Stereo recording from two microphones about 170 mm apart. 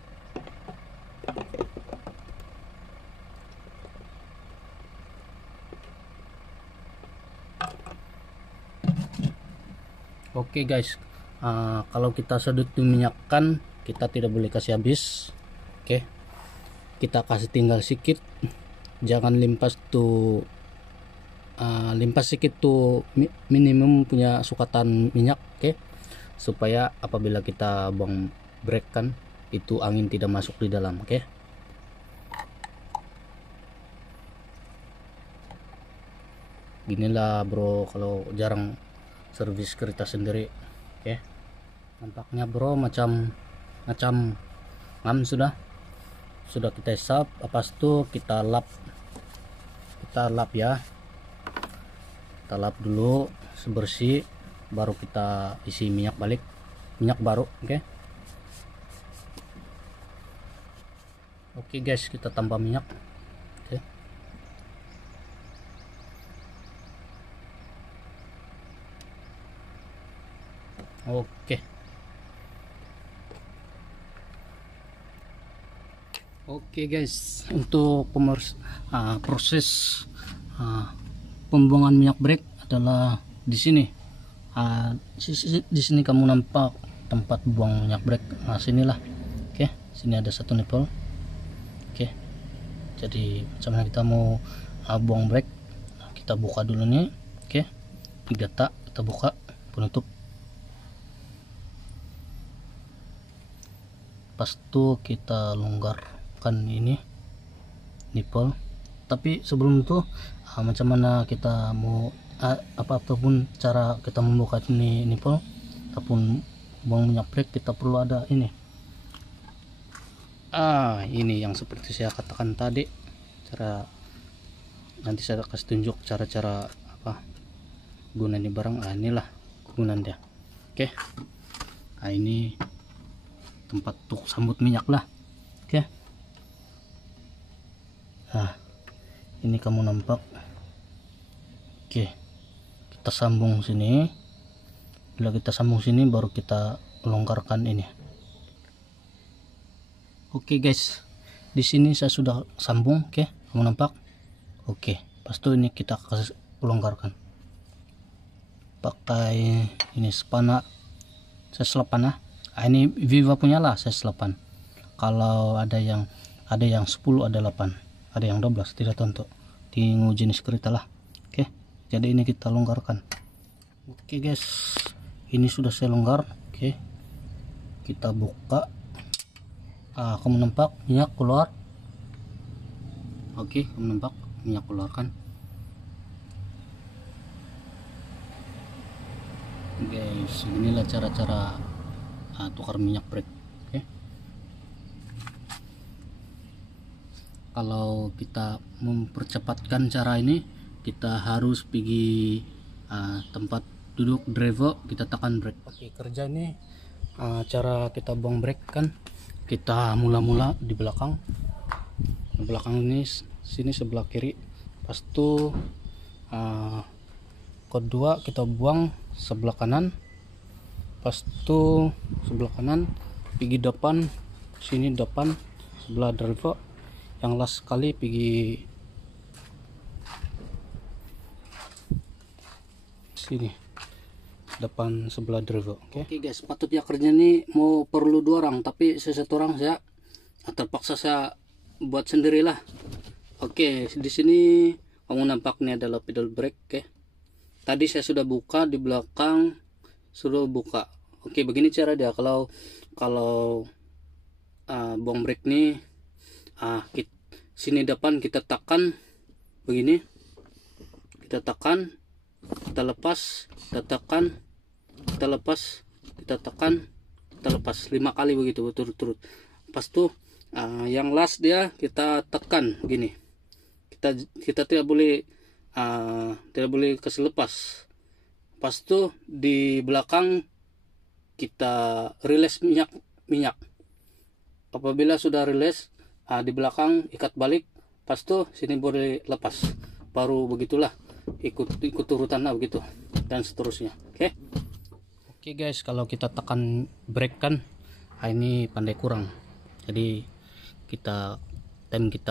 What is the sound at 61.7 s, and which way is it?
Speech, 5° left (ahead or behind).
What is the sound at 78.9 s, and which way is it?
A man's voice, 5° left (ahead or behind).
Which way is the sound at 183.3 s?
5° right (ahead or behind).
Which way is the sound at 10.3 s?
5° right (ahead or behind).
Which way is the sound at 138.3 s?
10° left (ahead or behind).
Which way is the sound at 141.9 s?
5° left (ahead or behind).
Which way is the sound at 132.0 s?
10° left (ahead or behind).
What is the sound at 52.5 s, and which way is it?
Speech, 15° right (ahead or behind).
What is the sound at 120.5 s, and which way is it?
Speech, centre (ahead or behind).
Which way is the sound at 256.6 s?
5° left (ahead or behind).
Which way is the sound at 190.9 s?
5° left (ahead or behind).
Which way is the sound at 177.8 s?
20° left (ahead or behind).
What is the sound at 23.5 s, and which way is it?
Speech, 50° left (ahead or behind).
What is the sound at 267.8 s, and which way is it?
Speech, 5° left (ahead or behind).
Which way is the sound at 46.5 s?
10° right (ahead or behind).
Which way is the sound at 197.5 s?
5° left (ahead or behind).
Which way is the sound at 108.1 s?
Centre (ahead or behind).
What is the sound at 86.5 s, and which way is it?
Speech, 15° left (ahead or behind).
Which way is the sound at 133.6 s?
10° left (ahead or behind).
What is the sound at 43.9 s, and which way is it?
Speech, 25° right (ahead or behind).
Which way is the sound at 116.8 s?
Centre (ahead or behind).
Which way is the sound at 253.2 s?
10° left (ahead or behind).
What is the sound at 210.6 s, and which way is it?
Speech, 10° right (ahead or behind).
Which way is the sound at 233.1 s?
5° right (ahead or behind).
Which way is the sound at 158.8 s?
Centre (ahead or behind).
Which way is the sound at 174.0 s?
10° left (ahead or behind).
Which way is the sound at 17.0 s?
30° left (ahead or behind).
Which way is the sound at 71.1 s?
5° left (ahead or behind).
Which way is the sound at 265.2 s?
5° left (ahead or behind).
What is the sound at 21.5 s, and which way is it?
Speech, 45° left (ahead or behind).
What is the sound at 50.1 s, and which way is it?
Speech, 15° right (ahead or behind).